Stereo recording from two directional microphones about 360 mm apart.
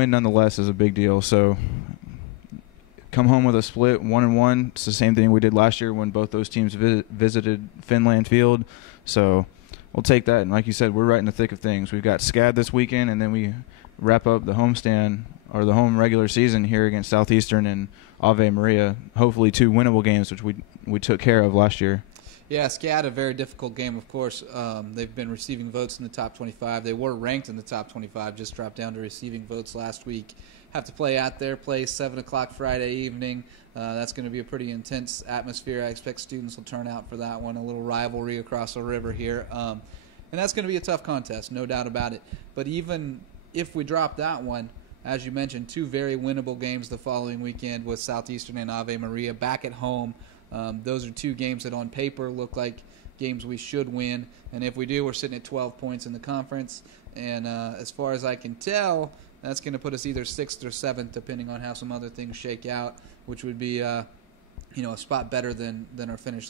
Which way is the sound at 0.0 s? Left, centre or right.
Left.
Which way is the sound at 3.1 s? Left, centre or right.
Left.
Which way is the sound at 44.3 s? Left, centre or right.
Right.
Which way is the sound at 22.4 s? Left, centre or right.
Right.